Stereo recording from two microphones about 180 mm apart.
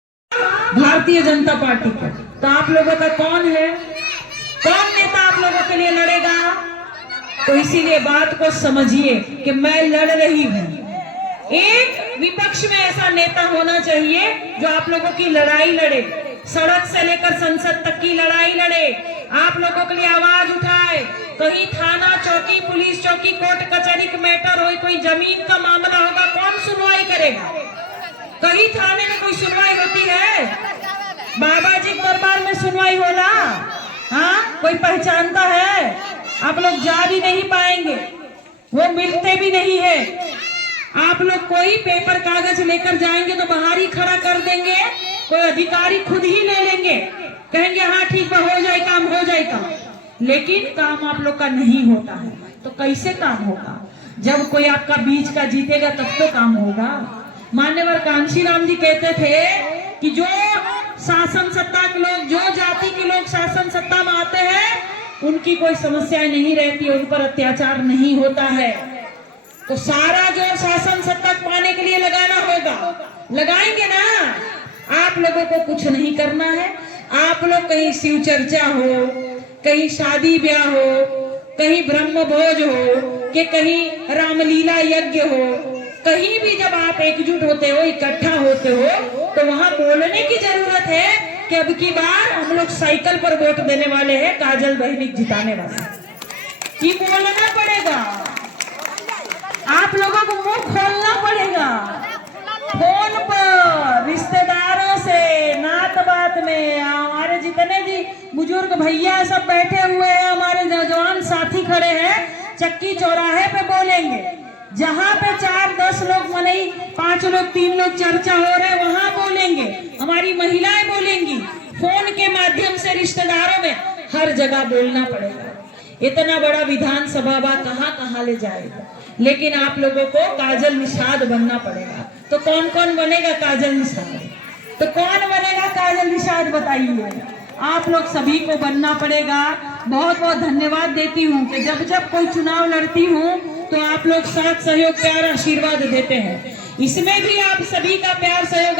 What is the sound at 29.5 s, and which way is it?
Speech, 55° right (ahead or behind).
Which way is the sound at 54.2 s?
65° right (ahead or behind).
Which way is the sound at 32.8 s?
Centre (ahead or behind).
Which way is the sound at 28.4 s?
70° right (ahead or behind).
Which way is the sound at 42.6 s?
70° right (ahead or behind).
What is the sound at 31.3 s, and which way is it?
A man's voice, 70° right (ahead or behind).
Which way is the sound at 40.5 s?
75° right (ahead or behind).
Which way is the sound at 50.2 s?
70° right (ahead or behind).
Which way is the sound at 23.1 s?
70° right (ahead or behind).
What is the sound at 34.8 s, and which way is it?
Speech, centre (ahead or behind).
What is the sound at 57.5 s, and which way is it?
A man's voice, 70° right (ahead or behind).